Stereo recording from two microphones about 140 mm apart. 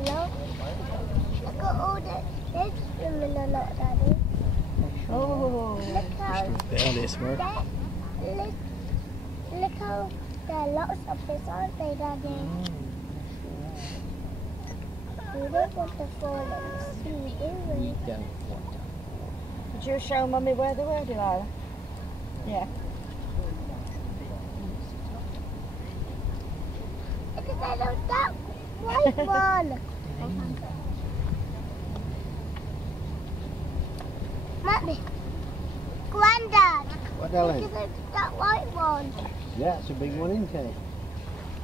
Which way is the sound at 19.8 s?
15° left (ahead or behind).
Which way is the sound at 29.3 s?
5° left (ahead or behind).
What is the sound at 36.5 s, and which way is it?
A child's voice, 5° left (ahead or behind).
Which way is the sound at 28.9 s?
20° left (ahead or behind).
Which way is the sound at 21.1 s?
25° left (ahead or behind).